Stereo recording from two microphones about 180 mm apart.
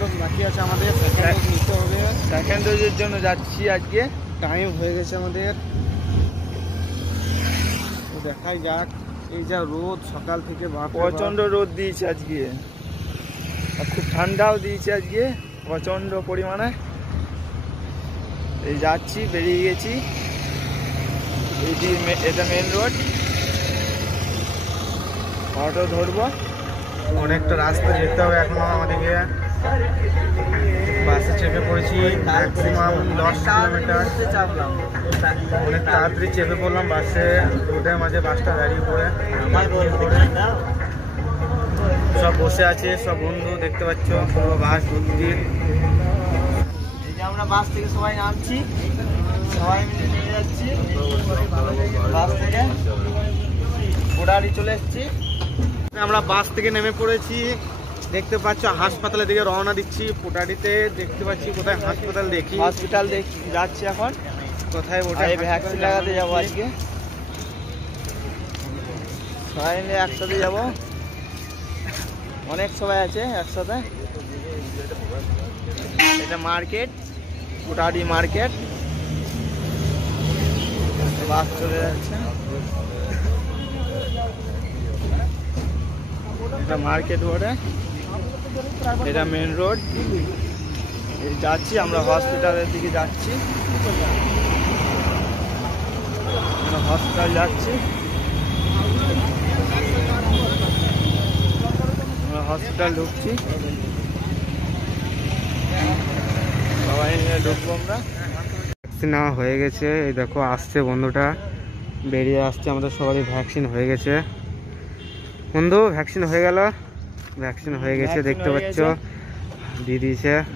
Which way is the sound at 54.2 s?
5° left (ahead or behind).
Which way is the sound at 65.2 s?
5° left (ahead or behind).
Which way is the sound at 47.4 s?
10° left (ahead or behind).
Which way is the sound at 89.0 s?
5° left (ahead or behind).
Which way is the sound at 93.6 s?
45° left (ahead or behind).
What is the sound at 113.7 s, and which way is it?
Speech, 5° right (ahead or behind).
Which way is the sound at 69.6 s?
10° left (ahead or behind).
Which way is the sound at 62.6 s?
5° left (ahead or behind).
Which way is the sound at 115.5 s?
10° right (ahead or behind).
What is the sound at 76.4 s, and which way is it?
Speech, 5° right (ahead or behind).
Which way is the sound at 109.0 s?
Centre (ahead or behind).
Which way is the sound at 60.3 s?
15° right (ahead or behind).